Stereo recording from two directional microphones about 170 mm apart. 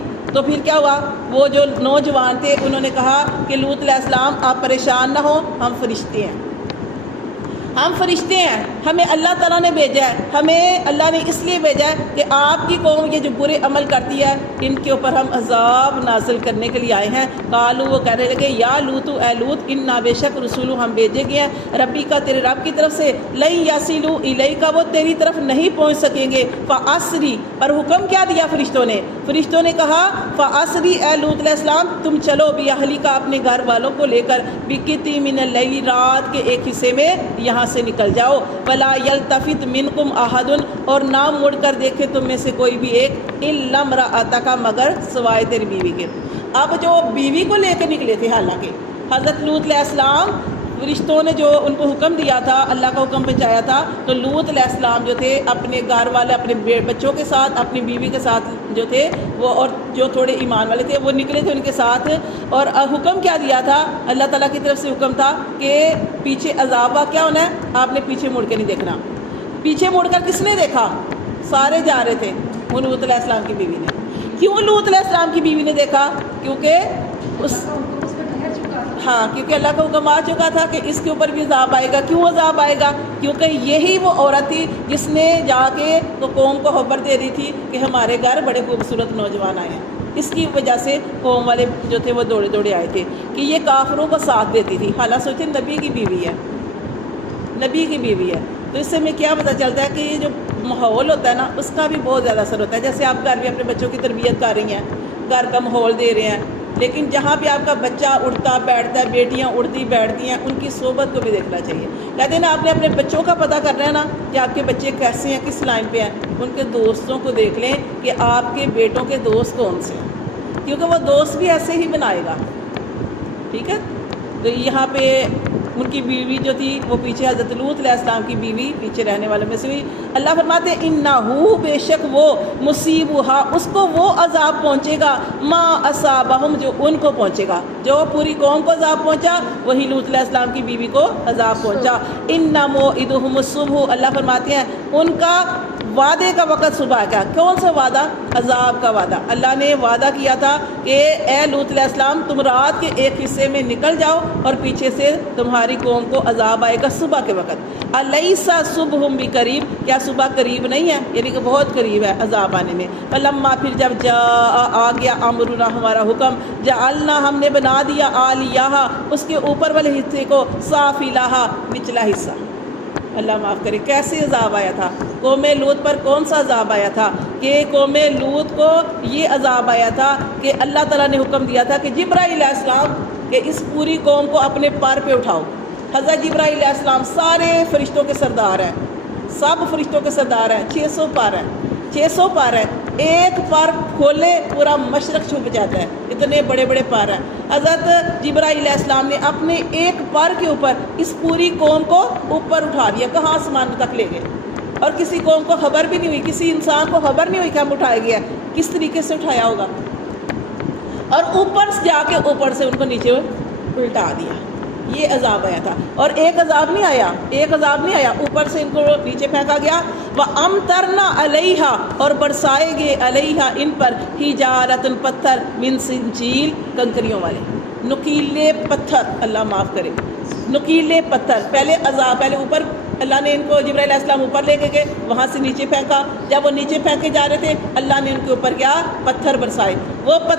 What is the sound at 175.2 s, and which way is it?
A man's voice, 35° right (ahead or behind).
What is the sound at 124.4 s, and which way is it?
Speech, 35° right (ahead or behind).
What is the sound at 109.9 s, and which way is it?
Speech, 35° right (ahead or behind).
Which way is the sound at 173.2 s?
40° right (ahead or behind).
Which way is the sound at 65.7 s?
30° right (ahead or behind).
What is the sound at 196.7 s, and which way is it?
A man's voice, 40° right (ahead or behind).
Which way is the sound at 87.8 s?
35° right (ahead or behind).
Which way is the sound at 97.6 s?
35° right (ahead or behind).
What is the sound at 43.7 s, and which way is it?
Speech, 35° right (ahead or behind).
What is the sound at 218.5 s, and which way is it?
A woman's voice, 35° right (ahead or behind).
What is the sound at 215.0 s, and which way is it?
A man's voice, 40° right (ahead or behind).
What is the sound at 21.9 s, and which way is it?
A woman's voice, 35° right (ahead or behind).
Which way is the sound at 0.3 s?
30° right (ahead or behind).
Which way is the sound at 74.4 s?
35° right (ahead or behind).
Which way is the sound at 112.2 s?
35° right (ahead or behind).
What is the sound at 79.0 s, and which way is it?
Speech, 30° right (ahead or behind).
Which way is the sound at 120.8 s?
35° right (ahead or behind).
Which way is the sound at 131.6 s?
30° right (ahead or behind).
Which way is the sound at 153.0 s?
35° right (ahead or behind).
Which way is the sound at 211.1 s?
35° right (ahead or behind).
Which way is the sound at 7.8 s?
35° right (ahead or behind).